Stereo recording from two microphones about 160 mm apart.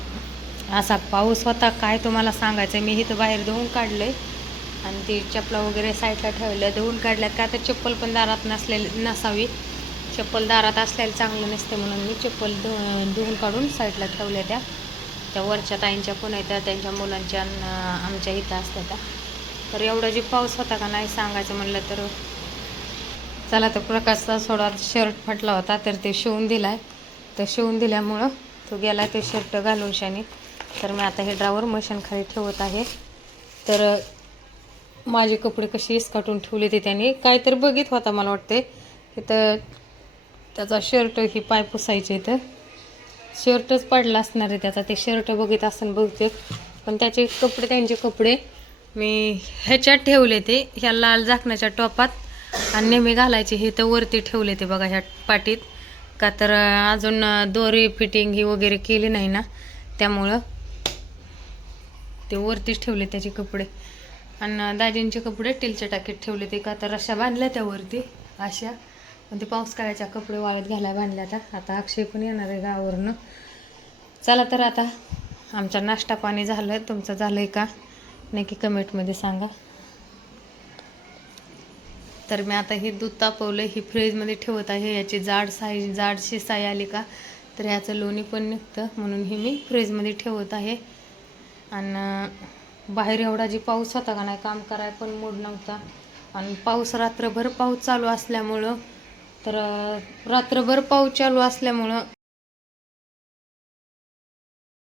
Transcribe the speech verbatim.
असा पाऊस होता काय तुम्हाला सांगायचं. मी इथं बाहेर धुवून काढलं आहे आणि ती चपला वगैरे साईडला ठेवलं, धुवून काढल्यात का तर चप्पल पण दारात नसलेली नसावी, चप्पल दारात असलेलं चांगलं नसते म्हणून मी चप्पल धु धुवून काढून साईडला ठेवल्या. त्या त्या वरच्या ताईंच्या पण आहेत, त्यांच्या मुलांच्या आमच्या इथं असल्या त्या. तर एवढा जे पाऊस होता का नाही सांगायचं म्हणलं तर. चला तर प्रकाशचा थोडा शर्ट फाटला होता तर ते शिवून दिला आहे. तर शिवून दिल्यामुळं तो गेला ते शर्ट घालून शानी. तर मी आता हे ड्रावर मशीन खाली ठेवत आहे. तर माझे कपडे कसे इसकाटून ठेवले ते त्यांनी काहीतरी बघित होता मला वाटते. इथं त्याचा शर्ट ही पाय पुसायचे, तर शर्टच पडला असणार आहे त्याचा, ते शर्ट बघित असेल बहुतेक. पण त्याचे कपडे त्यांचे कपडे मी ह्याच्यात ठेवले, ते ह्या लाल झाकणाच्या टोपात, आणि नेहमी घालायचे हे तर वरती ठेवले ते बघा ह्या पाटीत. का तर अजून दोरी फिटिंग ही वगैरे केली नाही ना, त्यामुळं ते वरतीच ठेवले त्याचे कपडे. आणि दाजींचे कपडे टिलच्या टाकीत ठेवले ते, का तर अशा बांधल्या त्यावरती अशा. पण ते पाऊस काळाच्या कपडे वाळत घालायला बांधल्या. आता आता अक्षय पण येणार आहे गावावरनं. चला तर आता आमचा नाश्ता पाणी झालं, तुमचं झालं आहे का नक्की कमेंटमध्ये सांगा. तर मी आता हे दूध तापवलं, ही फ्रीजमध्ये ठेवत आहे. याची जाड साई जाडशी साई आली का तर ह्याचं लोणी पण निघतं, म्हणून ही मी फ्रीजमध्ये ठेवत आहे. आणि बाहेर एवढा जी पाऊस होता का नाही काम करायला पण मूड नव्हता. आणि पाऊस रात्रभर पाऊस चालू असल्यामुळं तर रात्रभर पाऊस चालू असल्यामुळं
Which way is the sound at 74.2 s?
45° left (ahead or behind).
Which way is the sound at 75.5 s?
35° left (ahead or behind).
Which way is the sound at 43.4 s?
35° left (ahead or behind).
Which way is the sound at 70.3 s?
40° left (ahead or behind).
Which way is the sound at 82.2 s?
15° left (ahead or behind).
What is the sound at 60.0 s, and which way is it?
A woman's voice, 20° left (ahead or behind).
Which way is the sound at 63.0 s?
40° left (ahead or behind).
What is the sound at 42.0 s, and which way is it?
Speech, 40° left (ahead or behind).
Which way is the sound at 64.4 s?
5° left (ahead or behind).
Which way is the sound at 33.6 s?
35° left (ahead or behind).